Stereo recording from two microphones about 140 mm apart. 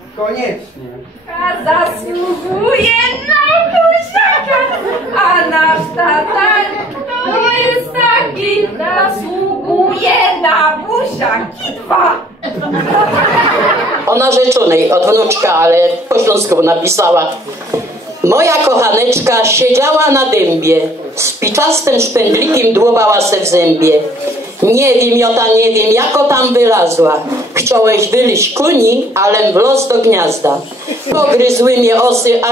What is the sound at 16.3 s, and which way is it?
A woman's voice, 20° right (ahead or behind).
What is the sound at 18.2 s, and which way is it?
A woman's voice, 20° right (ahead or behind).